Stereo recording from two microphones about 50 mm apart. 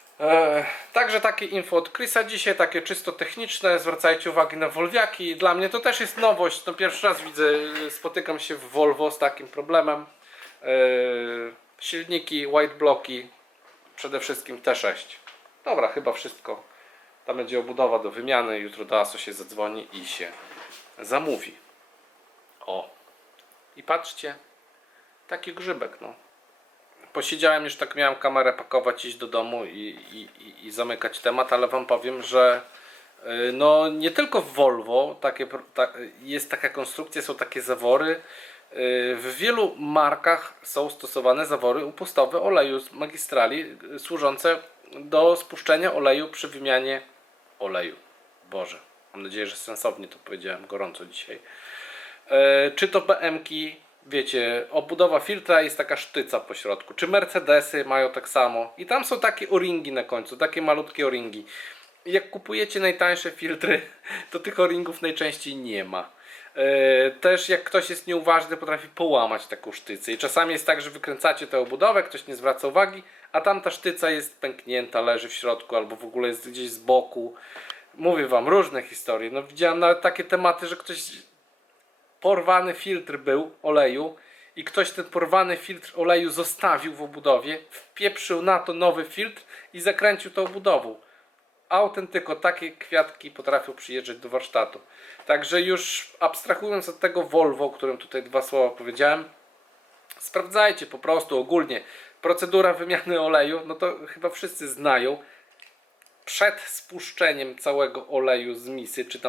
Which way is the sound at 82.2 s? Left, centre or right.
Centre.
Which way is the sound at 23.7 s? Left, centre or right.
Centre.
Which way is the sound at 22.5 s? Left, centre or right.
Centre.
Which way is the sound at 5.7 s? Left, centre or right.
Centre.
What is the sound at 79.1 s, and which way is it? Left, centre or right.
Speech, centre.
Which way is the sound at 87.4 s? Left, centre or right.
Centre.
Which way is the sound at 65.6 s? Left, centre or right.
Centre.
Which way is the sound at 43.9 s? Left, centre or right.
Centre.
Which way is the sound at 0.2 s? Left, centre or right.
Centre.